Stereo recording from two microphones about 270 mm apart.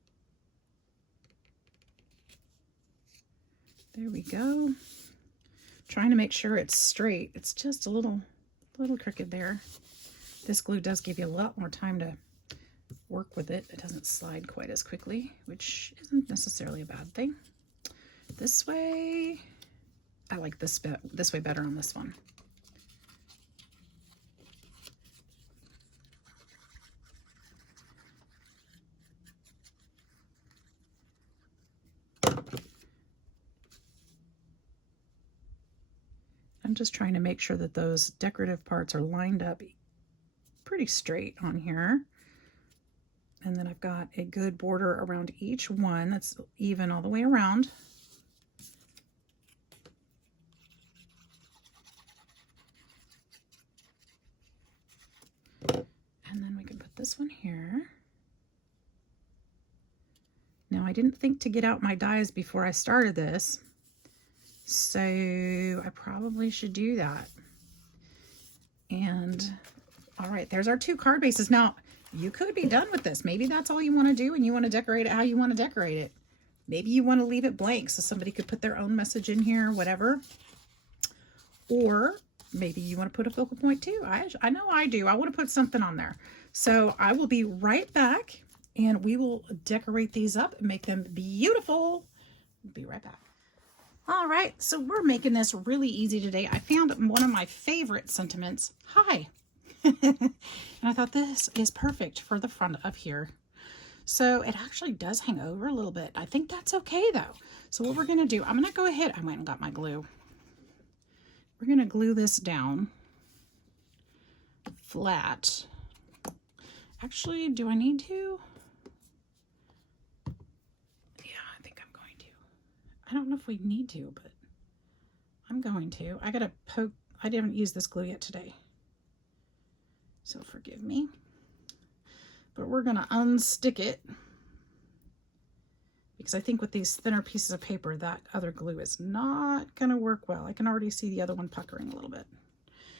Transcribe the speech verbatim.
There we go. Trying to make sure it's straight. It's just a little, little crooked there. This glue does give you a lot more time to work with it. It doesn't slide quite as quickly, which isn't necessarily a bad thing. This way, I like this bit, this way better on this one. I'm just trying to make sure that those decorative parts are lined up pretty straight on here. And then I've got a good border around each one that's even all the way around. And then we can put this one here. Now I didn't think to get out my dies before I started this, so I probably should do that. And all right, there's our two card bases. Now, you could be done with this. Maybe that's all you want to do and you want to decorate it how you want to decorate it. Maybe you want to leave it blank so somebody could put their own message in here, whatever. Or maybe you want to put a focal point too. I, I know I do. I want to put something on there. So I will be right back and we will decorate these up and make them beautiful. Be right back. All right, so we're making this really easy today. I found one of my favorite sentiments. Hi. And I thought this is perfect for the front of here. So it actually does hang over a little bit. I think that's okay though. So what we're going to do, I'm going to go ahead. I went and got my glue. We're going to glue this down flat. Actually, do I need to? I don't know if we need to, but I'm going to. I gotta poke. I didn't use this glue yet today, so forgive me. But we're gonna unstick it because I think with these thinner pieces of paper, that other glue is not gonna work well. I can already see the other one puckering a little bit.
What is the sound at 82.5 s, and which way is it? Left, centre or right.
A woman's voice, right.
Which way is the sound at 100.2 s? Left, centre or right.
Right.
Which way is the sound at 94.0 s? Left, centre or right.
Centre.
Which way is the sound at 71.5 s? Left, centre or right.
Right.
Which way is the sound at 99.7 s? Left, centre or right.
Right.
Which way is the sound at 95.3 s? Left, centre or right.
Centre.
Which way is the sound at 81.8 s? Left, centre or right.
Right.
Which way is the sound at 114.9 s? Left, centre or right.
Right.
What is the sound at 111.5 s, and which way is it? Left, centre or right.
Speech, right.